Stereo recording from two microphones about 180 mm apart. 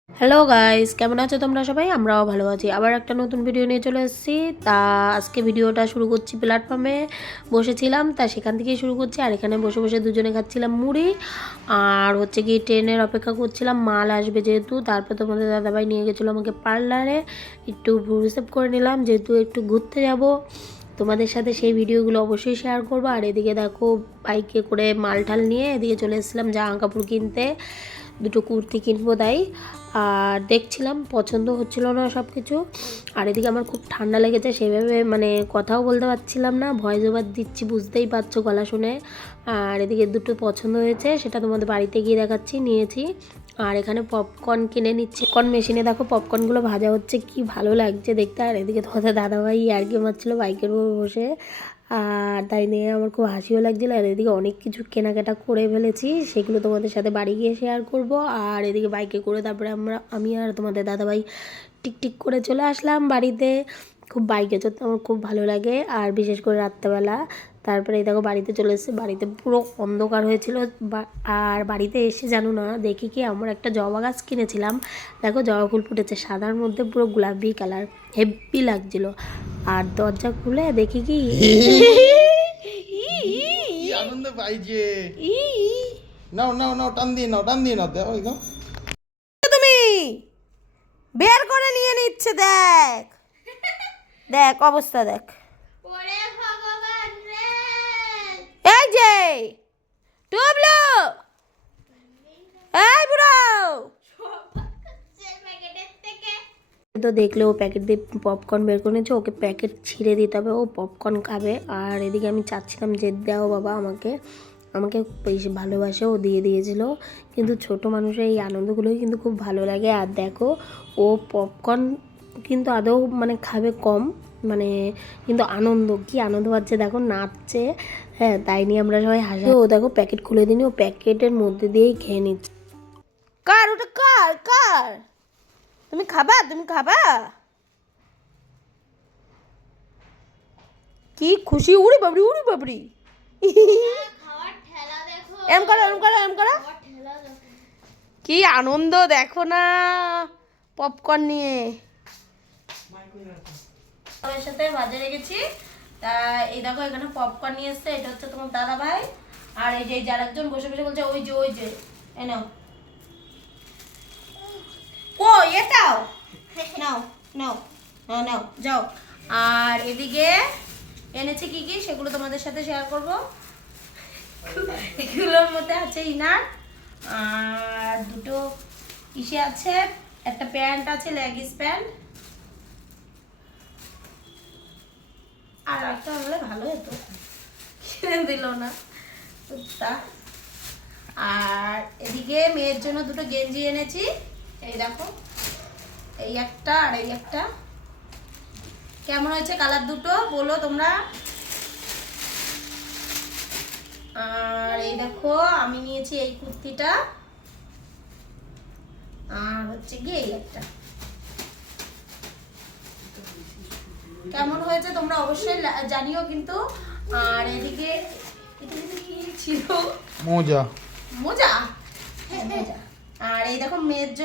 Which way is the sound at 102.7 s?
5° right (ahead or behind).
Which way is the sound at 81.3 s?
30° right (ahead or behind).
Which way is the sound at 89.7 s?
10° left (ahead or behind).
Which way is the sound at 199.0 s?
20° right (ahead or behind).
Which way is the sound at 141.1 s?
15° right (ahead or behind).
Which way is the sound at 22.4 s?
5° left (ahead or behind).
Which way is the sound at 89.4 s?
10° left (ahead or behind).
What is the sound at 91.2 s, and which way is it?
A child's voice, 10° left (ahead or behind).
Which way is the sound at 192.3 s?
15° right (ahead or behind).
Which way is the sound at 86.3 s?
30° right (ahead or behind).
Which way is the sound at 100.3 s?
5° right (ahead or behind).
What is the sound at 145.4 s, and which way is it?
A child's voice, 15° right (ahead or behind).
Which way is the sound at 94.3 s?
10° left (ahead or behind).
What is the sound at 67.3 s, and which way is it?
A woman's voice, 10° left (ahead or behind).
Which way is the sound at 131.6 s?
15° left (ahead or behind).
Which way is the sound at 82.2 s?
5° left (ahead or behind).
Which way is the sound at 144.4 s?
40° right (ahead or behind).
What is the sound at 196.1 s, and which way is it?
A child's voice, 20° right (ahead or behind).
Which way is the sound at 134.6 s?
20° right (ahead or behind).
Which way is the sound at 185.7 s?
15° right (ahead or behind).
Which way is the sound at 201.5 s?
10° left (ahead or behind).